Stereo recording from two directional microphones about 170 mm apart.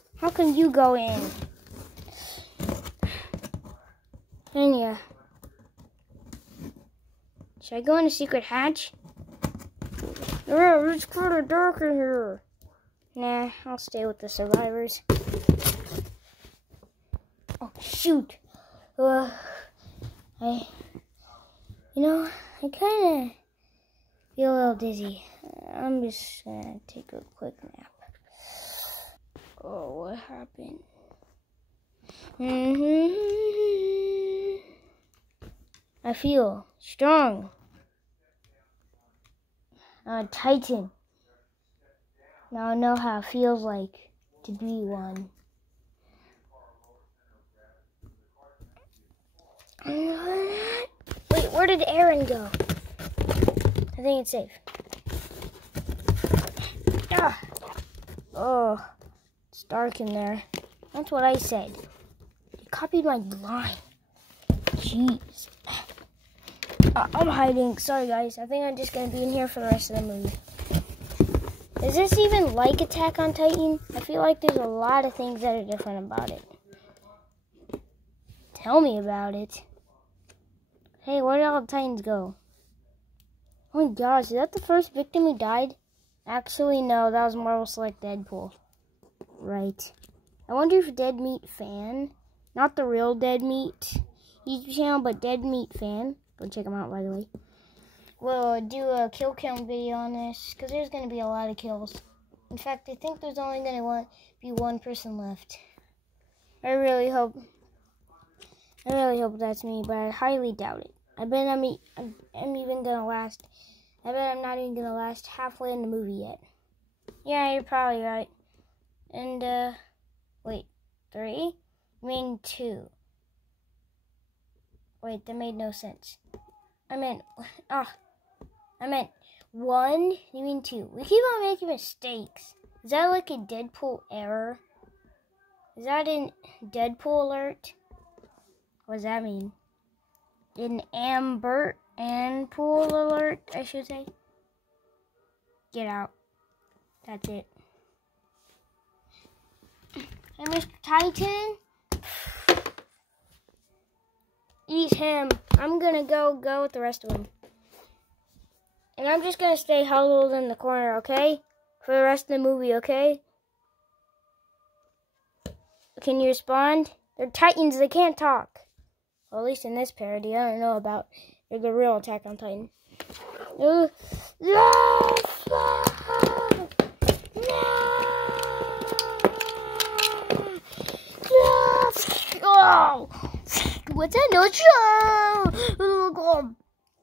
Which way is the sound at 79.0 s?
10° right (ahead or behind).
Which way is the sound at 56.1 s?
10° right (ahead or behind).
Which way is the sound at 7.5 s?
5° right (ahead or behind).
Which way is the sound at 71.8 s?
10° right (ahead or behind).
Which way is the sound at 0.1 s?
5° right (ahead or behind).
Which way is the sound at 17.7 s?
20° right (ahead or behind).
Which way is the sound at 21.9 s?
20° right (ahead or behind).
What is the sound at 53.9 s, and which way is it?
Speech, 10° right (ahead or behind).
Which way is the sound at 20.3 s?
5° left (ahead or behind).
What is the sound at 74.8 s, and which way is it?
Speech, 20° right (ahead or behind).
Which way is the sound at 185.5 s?
10° right (ahead or behind).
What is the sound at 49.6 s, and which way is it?
Wail, 20° right (ahead or behind).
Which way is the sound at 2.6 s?
20° left (ahead or behind).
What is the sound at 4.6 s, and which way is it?
A child's voice, 20° right (ahead or behind).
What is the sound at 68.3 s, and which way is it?
A woman's voice, 20° right (ahead or behind).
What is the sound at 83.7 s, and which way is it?
A woman's voice, 15° right (ahead or behind).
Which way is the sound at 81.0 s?
10° right (ahead or behind).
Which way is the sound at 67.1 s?
5° right (ahead or behind).